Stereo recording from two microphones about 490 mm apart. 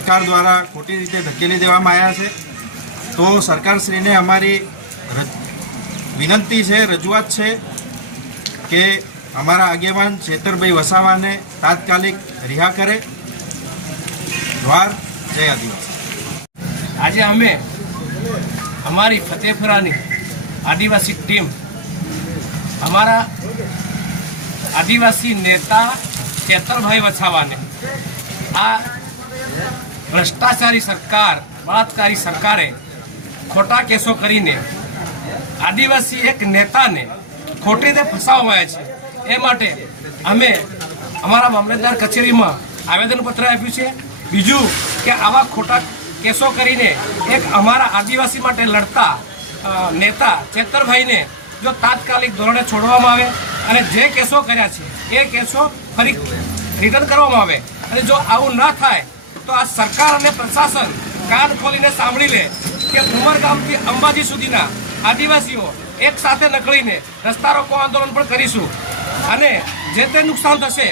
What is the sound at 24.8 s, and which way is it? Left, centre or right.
A man's voice, left.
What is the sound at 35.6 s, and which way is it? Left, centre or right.
A man's voice, left.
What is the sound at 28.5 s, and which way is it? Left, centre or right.
A man's voice, left.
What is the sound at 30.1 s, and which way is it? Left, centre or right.
A man's voice, left.